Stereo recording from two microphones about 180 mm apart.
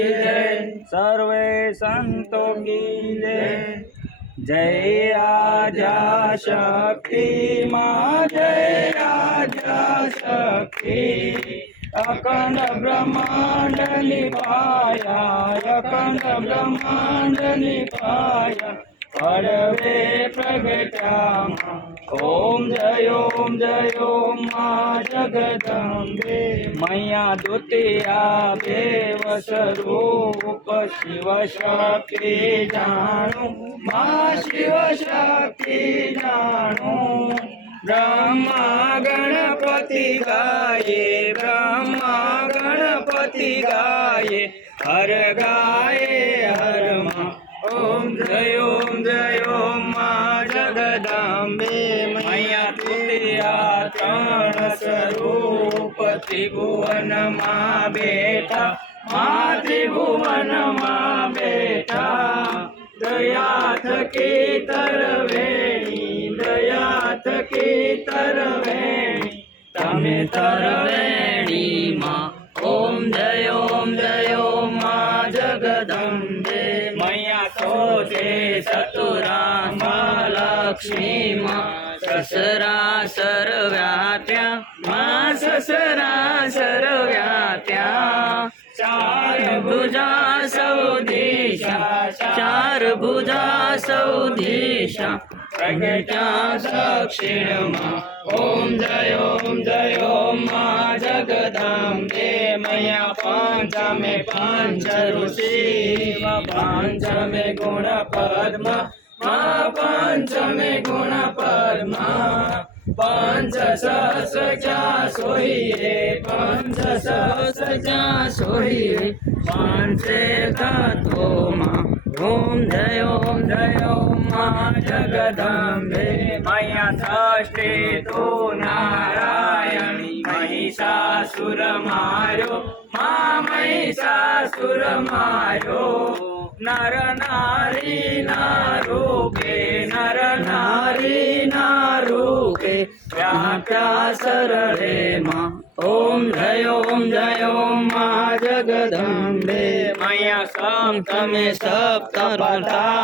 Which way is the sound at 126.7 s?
10° right (ahead or behind).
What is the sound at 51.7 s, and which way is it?
Music, 45° left (ahead or behind).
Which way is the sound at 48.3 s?
55° left (ahead or behind).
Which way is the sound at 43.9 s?
35° left (ahead or behind).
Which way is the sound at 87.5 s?
15° left (ahead or behind).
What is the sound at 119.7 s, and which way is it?
Mantra, 10° left (ahead or behind).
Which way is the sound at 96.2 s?
Centre (ahead or behind).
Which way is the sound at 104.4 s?
65° left (ahead or behind).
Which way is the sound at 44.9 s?
50° left (ahead or behind).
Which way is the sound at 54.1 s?
60° left (ahead or behind).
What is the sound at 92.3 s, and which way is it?
Chant, 5° right (ahead or behind).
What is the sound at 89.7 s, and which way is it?
Chant, 10° left (ahead or behind).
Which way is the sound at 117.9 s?
30° left (ahead or behind).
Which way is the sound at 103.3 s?
35° left (ahead or behind).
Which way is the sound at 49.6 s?
25° left (ahead or behind).